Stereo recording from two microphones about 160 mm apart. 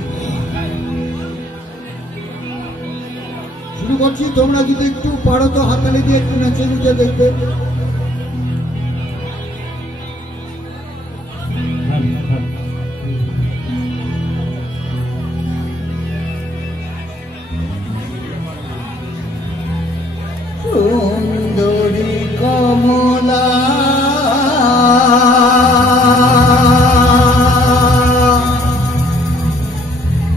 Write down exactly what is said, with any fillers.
শুরু করছি। তোমরা যদি একটু পারো তো হাততালি দিয়ে একটু নেচে নেচে দেখবে। সুন্দরী কমলা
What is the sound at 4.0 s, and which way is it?
A man's voice, 50° left (ahead or behind).